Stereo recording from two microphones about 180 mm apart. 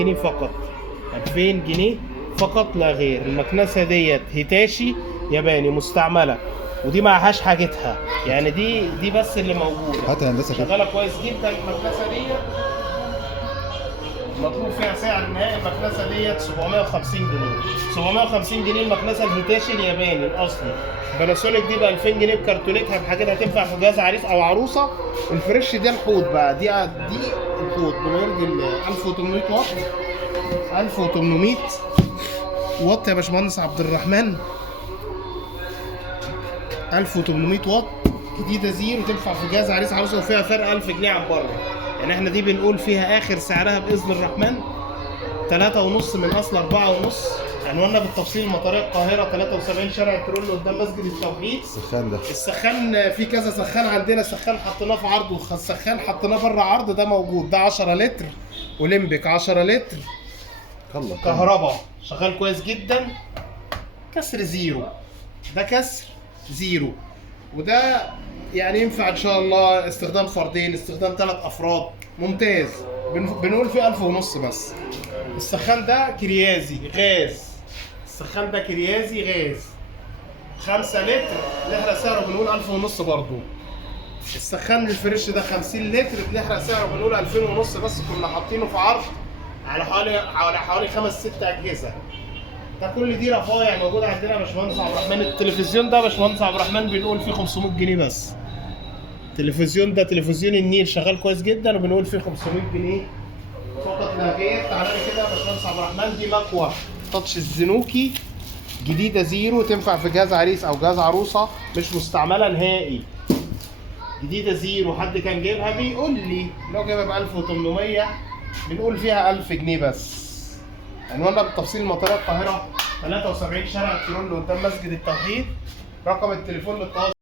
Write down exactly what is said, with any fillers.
جنيه فقط، ألفين جنيه فقط لا غير. المكنسه ديت هيتاشي ياباني مستعمله، ودي معهاش حاجتها، يعني دي دي بس اللي موجوده. هات الهندسه شغاله كويس جدا. المكنسه ديت مطلوب فيها سعر نهائي المكنسه ديت سبعمية وخمسين جنيه. سبعمية وخمسين جنيه المكنسه الهيتاشي الياباني الاصلي. باناسونيك دي ب ألفين جنيه بكرتونتها بحاجتها، تنفع في جهاز عريس او عروسه. الفريش دي الحوض بقى، دي دي الحوض بنرد ألف وتمنمية واط، ألف وتمنمية واط يا باشمهندس عبد الرحمن، ألف وتمنمية واط جديده زيرو، تنفع في جهاز عريس عروسه، وفيها فرق ألف جنيه عن بره. يعني احنا دي بنقول فيها اخر سعرها باذن الرحمن تلاتة ونص من اصل أربعة ونص. عنواننا بالتفصيل مطاريه القاهره تلاتة وسبعين شارع ترول قدام مسجد التوحيد. السخان ده السخان في كذا سخان عندنا، سخان حطيناه في عرض وسخان حطيناه بره عرض، ده موجود. ده عشرة لتر اولمبيك، عشرة لتر كهرباء، شغال كويس جدا، كسر زيرو، ده كسر زيرو، وده يعني ينفع ان شاء الله استخدام فردين، استخدام ثلاث افراد، ممتاز. بنقول فيه ألف ونص بس. السخان ده كريازي غاز، السخان ده كريازي غاز خمسة لتر، بنحرق سعره بنقول ألف ونص برضو. السخان الفريش ده خمسين لتر، بنحرق سعره بنقول ألفين ونص بس. كنا حاطينه في عرض على حوالي على حوالي خمس ست اجهزه. ده كل دي رفايع موجوده عندنا يا باشمهندس عبد الرحمن. التلفزيون ده يا باشمهندس عبد الرحمن بنقول فيه خمسمية جنيه بس. التلفزيون ده تلفزيون النيل شغال كويس جدا، وبنقول فيه خمسمية جنيه فقط لا غير. تعالى لي كده يا باشمهندس عبد الرحمن، دي مكوه تاتش الزنوكي جديده زيرو، تنفع في جهاز عريس او جهاز عروسه، مش مستعمله نهائي، جديده زيرو. حد كان جايبها بيقول لي لو جايبها ب ألف وتمنمية، بنقول فيها ألف جنيه بس. عنواننا بالتفصيل مطاريه القاهره تلاتة وسبعين شارع ترول قدام مسجد التوحيد. رقم التليفون للتواصل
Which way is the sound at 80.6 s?
40° left (ahead or behind).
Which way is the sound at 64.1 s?
55° left (ahead or behind).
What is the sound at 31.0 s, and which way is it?
Speech, 55° left (ahead or behind).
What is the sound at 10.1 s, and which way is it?
Speech, 40° left (ahead or behind).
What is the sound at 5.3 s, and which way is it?
A man's voice, 30° right (ahead or behind).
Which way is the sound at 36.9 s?
65° left (ahead or behind).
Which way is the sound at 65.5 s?
75° left (ahead or behind).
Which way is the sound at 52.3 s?
70° left (ahead or behind).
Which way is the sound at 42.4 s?
70° left (ahead or behind).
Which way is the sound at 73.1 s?
55° left (ahead or behind).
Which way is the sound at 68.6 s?
65° left (ahead or behind).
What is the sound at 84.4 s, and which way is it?
Speech, 70° left (ahead or behind).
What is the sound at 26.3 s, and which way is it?
A man's voice, 10° left (ahead or behind).